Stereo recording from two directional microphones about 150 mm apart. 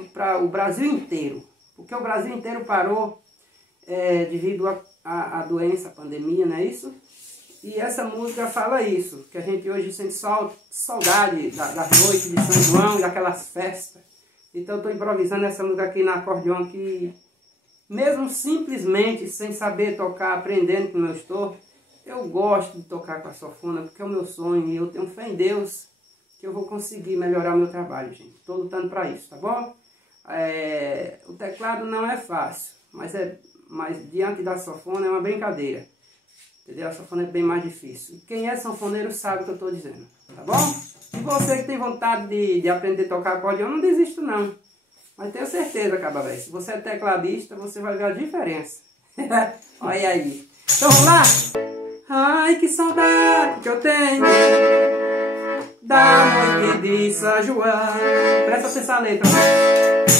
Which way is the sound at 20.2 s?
15° right (ahead or behind).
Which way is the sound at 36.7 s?
15° right (ahead or behind).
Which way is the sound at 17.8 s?
15° right (ahead or behind).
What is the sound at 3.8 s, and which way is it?
Speech, 15° right (ahead or behind).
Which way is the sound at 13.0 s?
15° right (ahead or behind).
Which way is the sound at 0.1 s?
15° right (ahead or behind).